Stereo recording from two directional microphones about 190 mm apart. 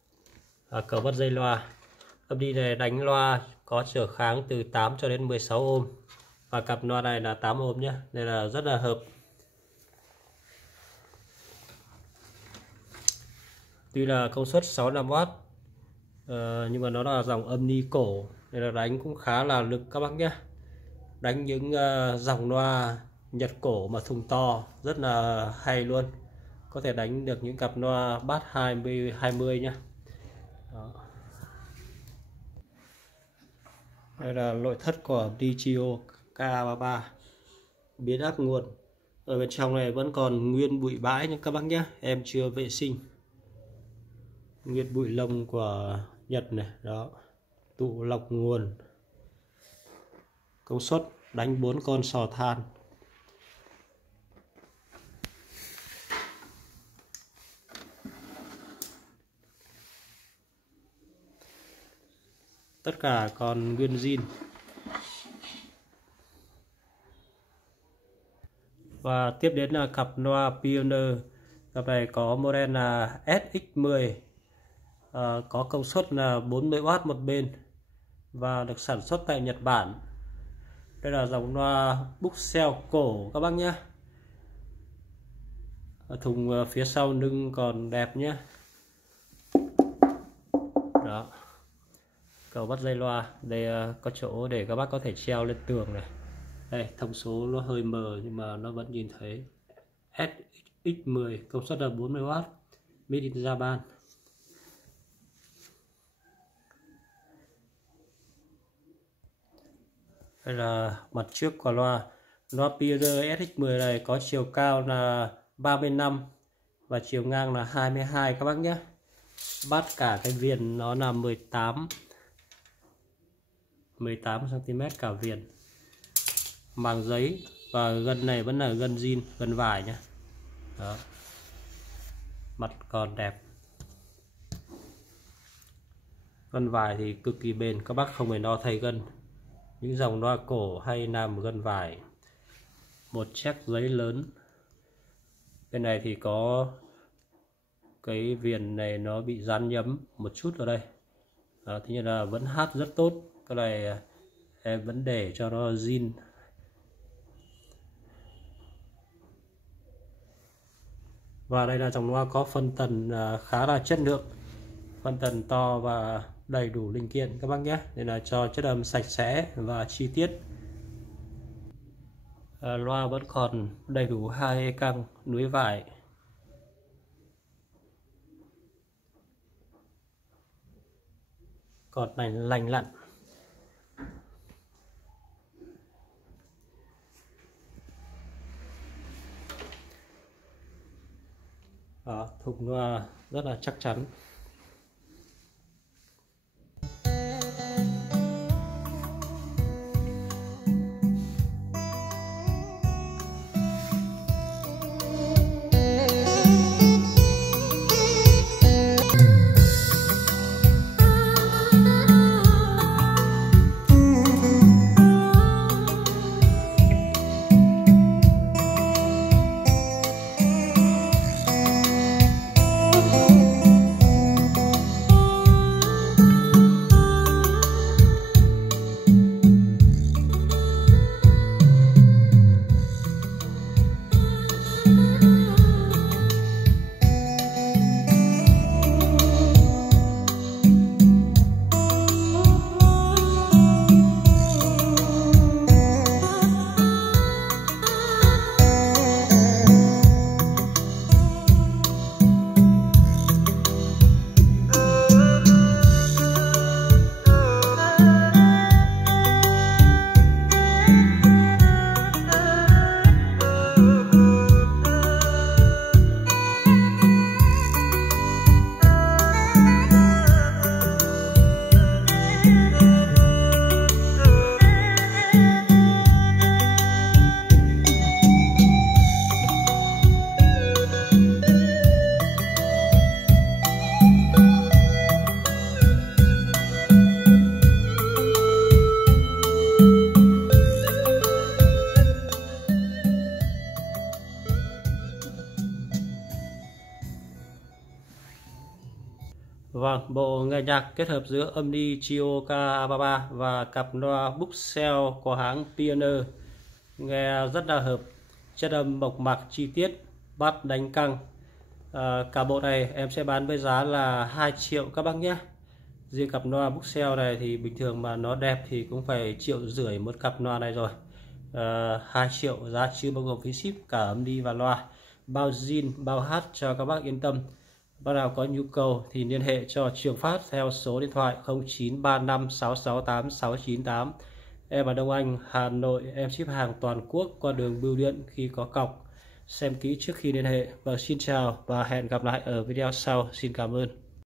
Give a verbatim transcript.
à, cầu vắt dây loa. Âm đi này đánh loa có trở kháng từ tám cho đến mười sáu ôm, và cặp loa này là tám ôm nhé, nên là rất là hợp. Tuy là công suất sáu mươi lăm oát uh, nhưng mà nó là dòng âm ni cổ nên là đánh cũng khá là lực các bác nhé. Đánh những uh, dòng loa Nhật cổ mà thùng to rất là hay luôn, có thể đánh được những cặp loa bass hai mươi hai mươi nhé. Đó. Đây là nội thất của đê giê ô K ba mươi ba, biến áp nguồn. Ở bên trong này vẫn còn nguyên bụi bãi nha các bác nhé, em chưa vệ sinh. Nguyên bụi lông của Nhật này, đó, tụ lọc nguồn. Công suất đánh bốn con sò than. Tất cả còn nguyên zin. Và tiếp đến là cặp loa Pioneer. Cặp này có model là S X mười, à, có công suất là bốn mươi oát một bên và được sản xuất tại Nhật Bản. Đây là dòng loa bookshelf cổ các bác nhé. Thùng phía sau lưng còn đẹp nhé. Đó, cầu bắt dây loa. Đây có chỗ để các bác có thể treo lên tường này. Đây, thông số nó hơi mờ nhưng mà nó vẫn nhìn thấy. S X mười, công suất là bốn mươi oát, made in Japan. Đây là mặt trước của loa. Loa Pioneer S X mười này có chiều cao là ba mươi lăm và chiều ngang là hai mươi hai các bác nhé. Bắt cả cái viền nó là mười tám xăng ti mét cả viền. Màng giấy và gân này vẫn là gân zin, gân vải nhé. Đó. Mặt còn đẹp. Gân vải thì cực kỳ bền, các bác không phải lo thay gân. Những dòng loa cổ hay làm gân vải. Một check giấy lớn. Bên này thì có cái viền này nó bị dán nhấm một chút ở đây. Đó, thế nhưng là vẫn hát rất tốt. Cái này em vẫn để cho nó zin. Và đây là dòng loa có phân tần khá là chất lượng, phân tần to và đầy đủ linh kiện các bác nhé, nên là cho chất âm sạch sẽ và chi tiết. À, loa vẫn còn đầy đủ hai căng núi vải. Cột này lành lặn. Đó, thùng nó rất là chắc chắn. Vâng, bộ nghe nhạc kết hợp giữa âm đi Chio K ba ba và cặp loa Bookshelf của hãng Pioneer nghe rất là hợp, chất âm mộc mạc chi tiết, bass đánh căng. À, cả bộ này em sẽ bán với giá là hai triệu các bác nhé. Riêng cặp loa Bookshelf này thì bình thường mà nó đẹp thì cũng phải triệu rưỡi một cặp loa này rồi. À, hai triệu giá chưa bao gồm phí ship cả âm đi và loa, bao zin bao hát cho các bác yên tâm. Bác nào có nhu cầu thì liên hệ cho Trường Phát theo số điện thoại không chín ba năm sáu sáu tám sáu chín tám. Em ở Đông Anh, Hà Nội, em ship hàng toàn quốc qua đường bưu điện khi có cọc. Xem kỹ trước khi liên hệ. Và xin chào và hẹn gặp lại ở video sau. Xin cảm ơn.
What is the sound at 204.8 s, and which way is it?
Music, 20° right (ahead or behind).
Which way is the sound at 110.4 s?
10° left (ahead or behind).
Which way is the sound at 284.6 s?
15° right (ahead or behind).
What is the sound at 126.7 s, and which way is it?
Speech, 10° left (ahead or behind).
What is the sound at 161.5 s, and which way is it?
Speech, 15° left (ahead or behind).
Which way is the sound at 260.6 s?
10° left (ahead or behind).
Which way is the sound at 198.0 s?
10° right (ahead or behind).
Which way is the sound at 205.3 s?
40° right (ahead or behind).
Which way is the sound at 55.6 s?
55° left (ahead or behind).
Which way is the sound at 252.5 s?
5° left (ahead or behind).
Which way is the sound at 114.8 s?
10° left (ahead or behind).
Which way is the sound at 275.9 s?
35° left (ahead or behind).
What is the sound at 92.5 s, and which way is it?
Speech, 10° left (ahead or behind).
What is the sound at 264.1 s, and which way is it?
Music, 10° left (ahead or behind).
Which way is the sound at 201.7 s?
10° right (ahead or behind).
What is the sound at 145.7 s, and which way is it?
Speech, 10° left (ahead or behind).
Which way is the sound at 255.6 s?
5° left (ahead or behind).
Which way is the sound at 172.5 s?
5° left (ahead or behind).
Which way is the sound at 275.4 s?
5° left (ahead or behind).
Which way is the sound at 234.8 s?
35° right (ahead or behind).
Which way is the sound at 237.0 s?
45° right (ahead or behind).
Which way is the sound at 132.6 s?
10° left (ahead or behind).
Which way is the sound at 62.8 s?
10° left (ahead or behind).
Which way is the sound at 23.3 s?
10° left (ahead or behind).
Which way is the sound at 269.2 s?
Centre (ahead or behind).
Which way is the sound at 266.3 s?
10° left (ahead or behind).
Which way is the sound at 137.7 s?
10° left (ahead or behind).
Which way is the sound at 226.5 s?
5° left (ahead or behind).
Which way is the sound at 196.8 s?
30° right (ahead or behind).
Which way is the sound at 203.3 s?
35° right (ahead or behind).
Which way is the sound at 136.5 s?
5° left (ahead or behind).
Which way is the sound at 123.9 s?
10° left (ahead or behind).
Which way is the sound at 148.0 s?
10° left (ahead or behind).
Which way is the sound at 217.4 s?
45° right (ahead or behind).